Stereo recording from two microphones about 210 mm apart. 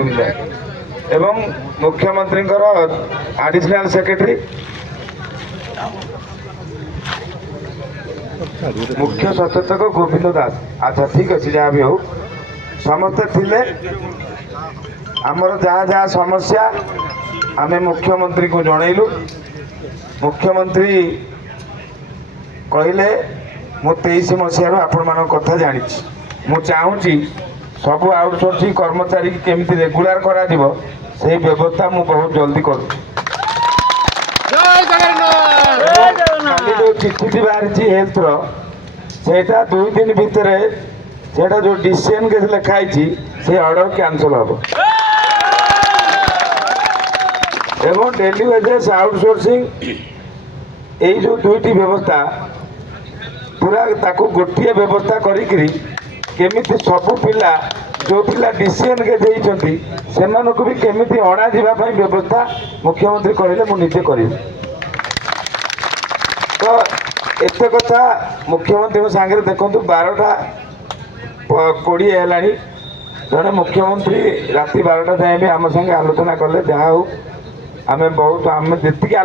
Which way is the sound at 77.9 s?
30° right (ahead or behind).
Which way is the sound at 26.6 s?
25° right (ahead or behind).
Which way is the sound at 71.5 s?
30° right (ahead or behind).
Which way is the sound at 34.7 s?
50° right (ahead or behind).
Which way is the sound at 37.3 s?
30° right (ahead or behind).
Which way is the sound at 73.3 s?
30° right (ahead or behind).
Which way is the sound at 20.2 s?
25° right (ahead or behind).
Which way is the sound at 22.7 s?
25° right (ahead or behind).